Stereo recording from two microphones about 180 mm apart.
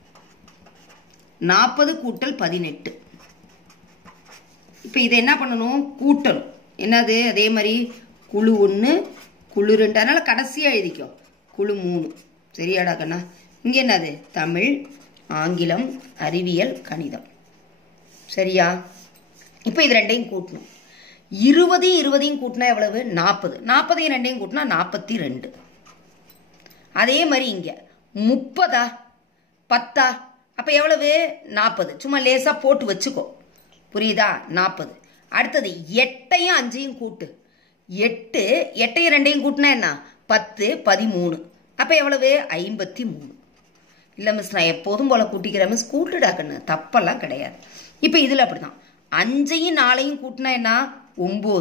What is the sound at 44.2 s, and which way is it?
A woman's voice, 65° left (ahead or behind).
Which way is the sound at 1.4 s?
55° left (ahead or behind).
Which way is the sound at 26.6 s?
65° left (ahead or behind).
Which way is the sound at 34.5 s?
65° left (ahead or behind).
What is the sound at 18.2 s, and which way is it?
Speech, 65° left (ahead or behind).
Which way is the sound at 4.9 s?
60° left (ahead or behind).